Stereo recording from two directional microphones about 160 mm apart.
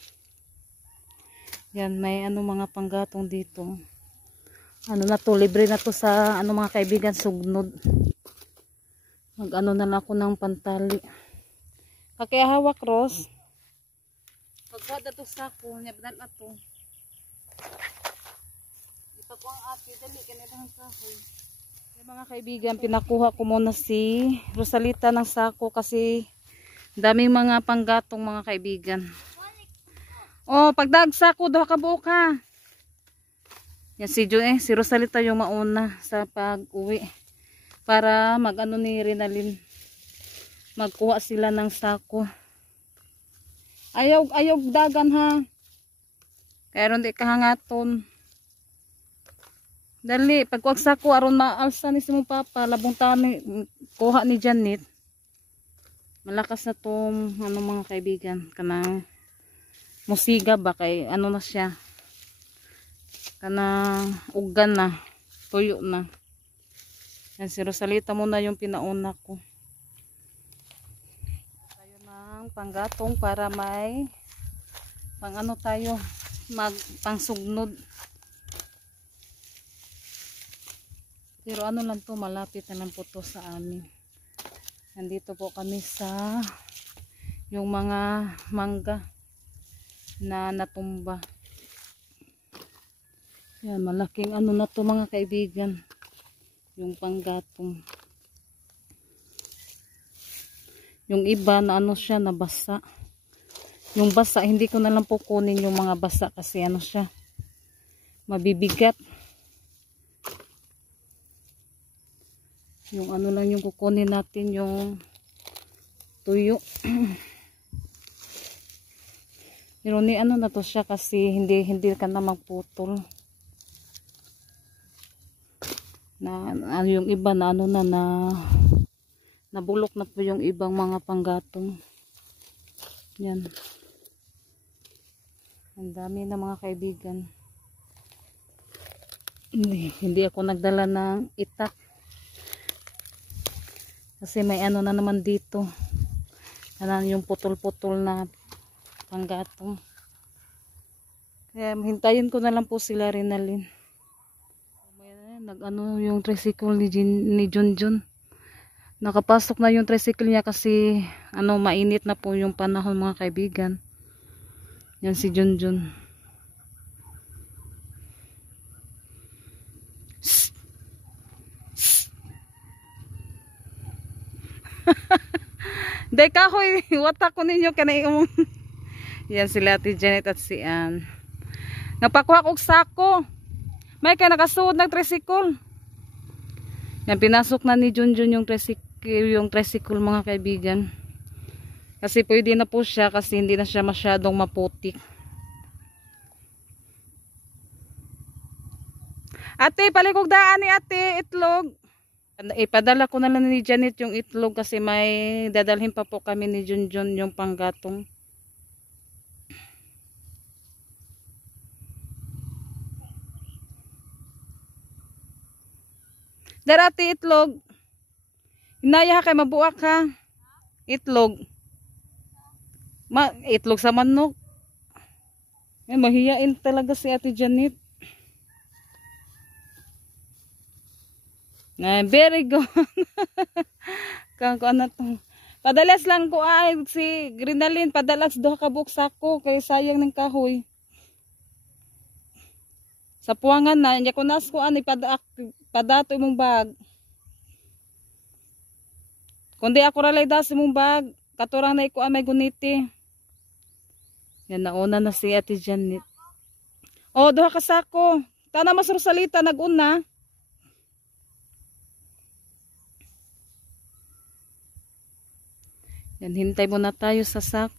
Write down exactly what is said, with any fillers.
Yan, may ano mga panggatong dito. Ano na to, libre na to sa ano mga kaibigan, sugnod. Mag ano na lang ako ng pantali. Kaya hawak Ros. Pagkuha na to sa ako, nabdan na to. Ipagkuha ang api, dali, kanilahang kahoy. Yung mga kaibigan, pinakuha ko muna si Rosalita ng sako kasi daming mga panggatong mga kaibigan. Oh, pagdag sako, doha ka buok ha. Yan si Jo eh, si Rosalita yung mauna sa pag-uwi. Para mag-ano ni Rinalyn. Magkuha sila ng sako. Ayaw, ayaw dagan ha. Kaya ron di kahangaton. Dali, pagkuha sako, aron maalsa ni si mong papa, labong taon ni, kuha ni Janet. Malakas na tong, ano mga kaibigan, kanang musiga ba, kay ano na siya. Kana ugan na, tuyo na. Yan si Rosalita muna yung pinauna ko. Tayo ng panggatong para may pang ano tayo, mag pangsugnod. Pero ano lang to, malapit na lang po to sa amin. Nandito po kami sa yung mga mangga na natumba. Yan, malaking ano na to mga kaibigan. Yung panggatong. Yung iba na ano siya, nabasa. Yung basa, hindi ko na lang po kunin yung mga basa kasi ano siya, mabibigat. Yung ano lang yung kukunin natin, yung tuyo. Pero ni ano na to siya kasi hindi hindi ka na magputol. Na ano yung iba na ano na na nabulok na po yung ibang mga panggatong. Yan. Ang dami na mga kaibigan. Hindi, hindi ako nagdala ng itak. Kasi may ano na naman dito. Ano yung putol-putol na panggatong. Kaya hintayin ko na lang po sila Rinalyn. Nag-ano yung tricycle ni, Jin, ni Junjun. Nakapasok na yung tricycle niya kasi ano mainit na po yung panahon mga kaibigan. Yan si Junjun. Day kahoy, wata ko ninyo kanayong. Yan sila Ate Janet at si Ann. Napakuha ko sako. May kaya nakasuod ng tricycle. Yan, pinasok na ni Junjun yung tricycle, yung tricycle mga kaibigan. Kasi pwede na po siya kasi hindi na siya masyadong maputik. Ate, palikog daan ni ate, itlog. Ipadala ko na lang ni Janet yung itlog kasi may dadalhin pa po kami ni Junjun yung panggatong. Darati itlog. Inaya kay mabuak ha. Itlog. Ma itlog sa manok. Eh mahiyain talaga si Ate Janet. Na very good. Kang ano to. Padalas lang ko ay si Rinalyn padalas do ka buksa ko kay sayang ng kahoy. Sa puwangan na, hindi ko nas ko ani padato imong bag. Kundi ako ralay das imong bag, katurang na iko amay guniti. Yan nauna na si Ate Janet. Oh, duha ka sako. Tana mas Rosalita naguna. Yan, hintay muna tayo sa sako.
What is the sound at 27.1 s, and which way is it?
Speech, 15° right (ahead or behind).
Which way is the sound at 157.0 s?
5° right (ahead or behind).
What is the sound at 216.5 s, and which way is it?
Speech, 15° left (ahead or behind).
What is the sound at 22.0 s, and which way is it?
Speech, 10° left (ahead or behind).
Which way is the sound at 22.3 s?
25° left (ahead or behind).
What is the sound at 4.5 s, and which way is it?
Speech, 15° left (ahead or behind).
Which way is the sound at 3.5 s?
Centre (ahead or behind).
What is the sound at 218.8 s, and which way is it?
Speech, 35° left (ahead or behind).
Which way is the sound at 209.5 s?
30° left (ahead or behind).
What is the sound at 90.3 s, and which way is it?
Speech, 5° left (ahead or behind).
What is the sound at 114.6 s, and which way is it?
Crumpling, 30° left (ahead or behind).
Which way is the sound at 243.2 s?
35° left (ahead or behind).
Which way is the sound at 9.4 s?
30° left (ahead or behind).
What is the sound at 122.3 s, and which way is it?
Speech, 40° left (ahead or behind).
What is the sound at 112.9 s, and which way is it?
Speech, 75° left (ahead or behind).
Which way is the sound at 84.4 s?
35° left (ahead or behind).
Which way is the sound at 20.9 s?
25° right (ahead or behind).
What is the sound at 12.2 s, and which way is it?
Speech, 40° left (ahead or behind).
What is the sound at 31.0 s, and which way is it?
Speech, 35° left (ahead or behind).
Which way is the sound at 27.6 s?
Centre (ahead or behind).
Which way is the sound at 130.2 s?
20° left (ahead or behind).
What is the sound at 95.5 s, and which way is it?
Speech, 40° left (ahead or behind).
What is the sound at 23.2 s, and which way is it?
Speech, 40° left (ahead or behind).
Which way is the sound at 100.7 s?
45° left (ahead or behind).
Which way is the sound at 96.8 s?
55° left (ahead or behind).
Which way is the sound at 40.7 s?
40° left (ahead or behind).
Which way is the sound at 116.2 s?
70° left (ahead or behind).